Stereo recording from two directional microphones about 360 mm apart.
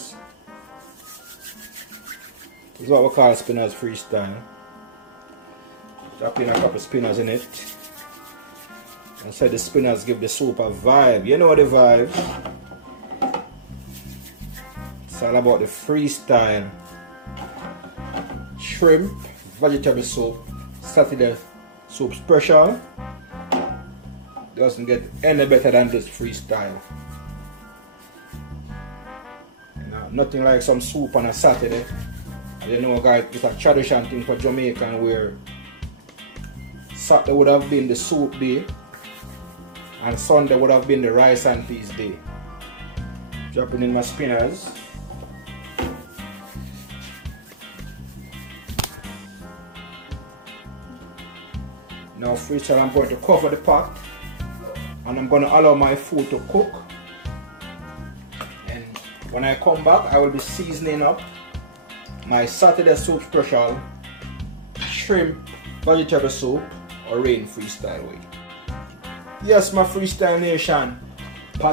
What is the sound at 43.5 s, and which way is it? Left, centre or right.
Speech, right.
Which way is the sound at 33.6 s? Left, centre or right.
Right.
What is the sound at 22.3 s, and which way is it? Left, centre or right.
Speech, centre.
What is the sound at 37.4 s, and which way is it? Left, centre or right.
Speech, right.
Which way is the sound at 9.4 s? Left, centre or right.
Right.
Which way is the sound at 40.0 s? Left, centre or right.
Right.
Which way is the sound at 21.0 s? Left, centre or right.
Right.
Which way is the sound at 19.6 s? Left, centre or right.
Right.